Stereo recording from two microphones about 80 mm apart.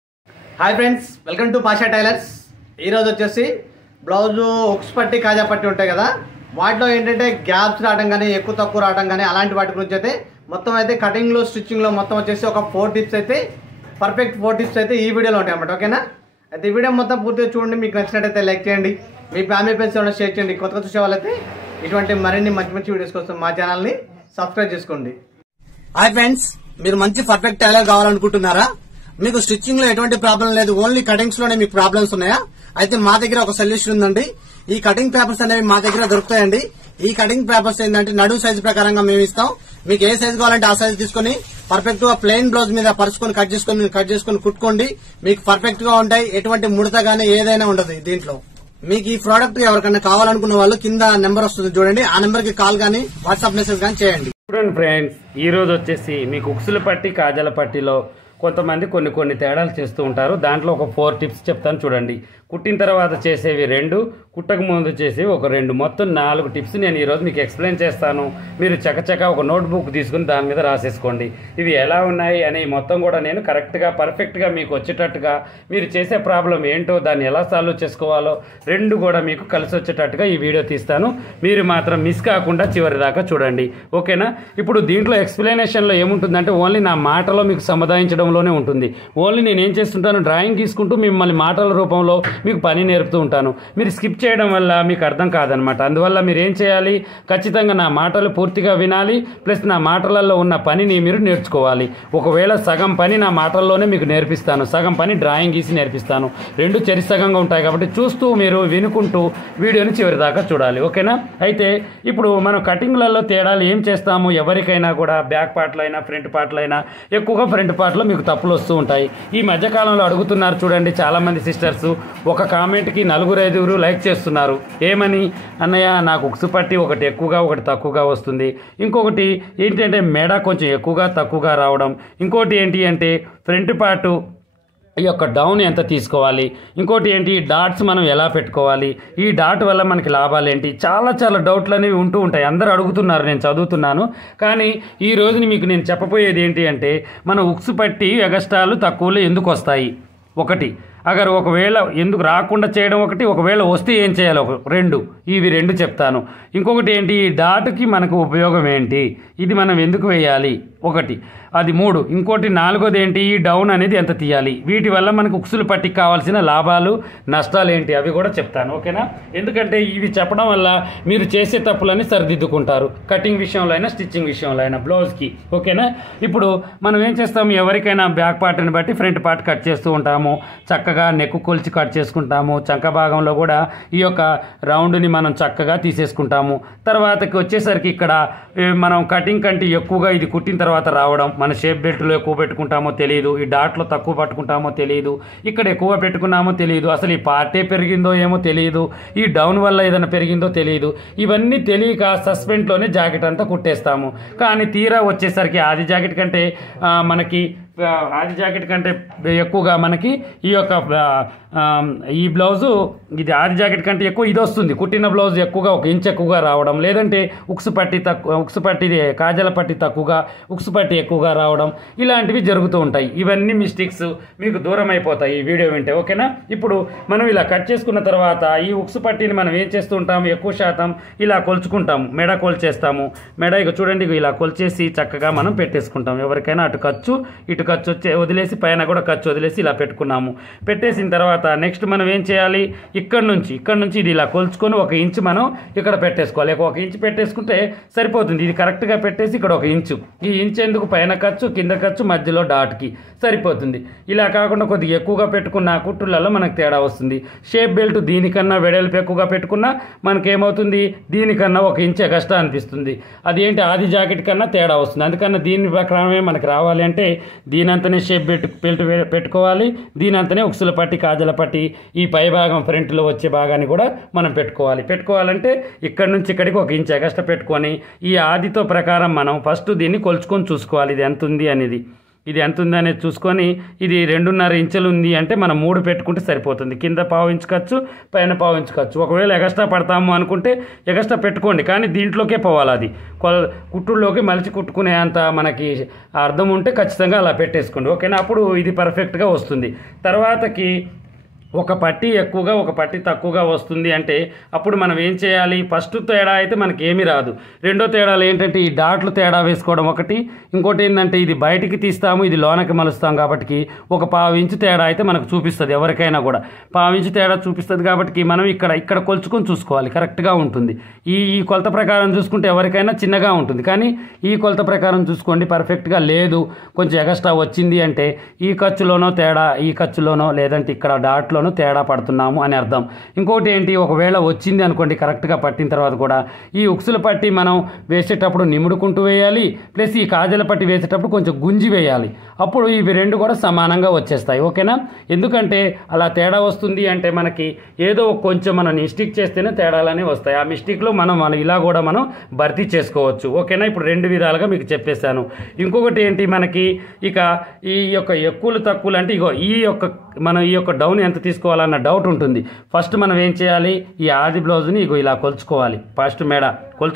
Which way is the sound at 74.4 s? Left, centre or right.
Left.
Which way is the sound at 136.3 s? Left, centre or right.
Left.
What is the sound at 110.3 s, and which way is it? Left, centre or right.
Speech, centre.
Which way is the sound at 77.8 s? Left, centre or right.
Left.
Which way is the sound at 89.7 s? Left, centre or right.
Left.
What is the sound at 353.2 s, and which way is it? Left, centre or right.
Speech, centre.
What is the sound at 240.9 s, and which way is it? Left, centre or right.
Speech, left.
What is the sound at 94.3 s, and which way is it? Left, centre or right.
Speech, centre.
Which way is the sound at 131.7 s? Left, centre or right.
Left.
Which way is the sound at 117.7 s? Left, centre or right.
Left.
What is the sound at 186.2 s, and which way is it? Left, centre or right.
A man's voice, left.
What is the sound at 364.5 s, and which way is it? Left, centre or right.
Speech, left.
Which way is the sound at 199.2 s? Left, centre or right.
Left.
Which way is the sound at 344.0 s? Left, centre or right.
Left.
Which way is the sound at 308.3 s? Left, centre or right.
Left.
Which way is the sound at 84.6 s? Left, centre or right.
Left.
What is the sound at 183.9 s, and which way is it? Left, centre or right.
A man's voice, left.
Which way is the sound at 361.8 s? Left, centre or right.
Left.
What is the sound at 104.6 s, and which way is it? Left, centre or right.
Speech, left.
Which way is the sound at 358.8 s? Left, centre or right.
Left.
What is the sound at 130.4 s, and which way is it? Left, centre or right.
Speech, left.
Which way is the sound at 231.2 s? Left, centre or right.
Left.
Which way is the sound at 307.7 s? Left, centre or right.
Centre.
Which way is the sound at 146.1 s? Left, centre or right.
Left.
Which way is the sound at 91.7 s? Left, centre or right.
Left.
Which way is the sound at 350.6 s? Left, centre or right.
Left.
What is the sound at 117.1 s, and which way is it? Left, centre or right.
Speech, left.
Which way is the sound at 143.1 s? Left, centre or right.
Left.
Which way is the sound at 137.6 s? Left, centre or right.
Left.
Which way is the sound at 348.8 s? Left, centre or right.
Left.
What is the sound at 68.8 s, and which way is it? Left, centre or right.
Speech, left.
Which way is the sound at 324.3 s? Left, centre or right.
Left.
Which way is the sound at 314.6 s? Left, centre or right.
Left.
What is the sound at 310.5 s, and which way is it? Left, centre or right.
Speech, left.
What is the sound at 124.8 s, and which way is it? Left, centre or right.
Speech, centre.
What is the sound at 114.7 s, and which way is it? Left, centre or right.
A man's voice, left.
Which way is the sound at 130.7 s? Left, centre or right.
Left.